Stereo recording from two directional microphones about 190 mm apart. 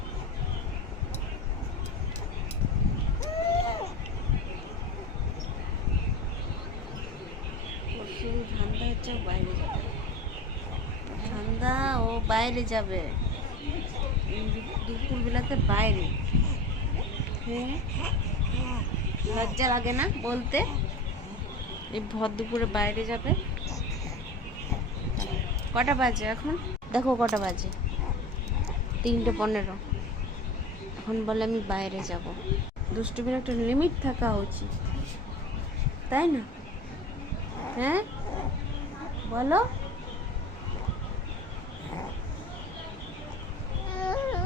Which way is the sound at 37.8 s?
10° right (ahead or behind).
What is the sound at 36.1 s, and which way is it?
Speech, 10° right (ahead or behind).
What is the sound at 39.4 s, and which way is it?
Speech, 10° right (ahead or behind).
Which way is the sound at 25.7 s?
5° right (ahead or behind).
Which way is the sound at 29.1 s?
5° right (ahead or behind).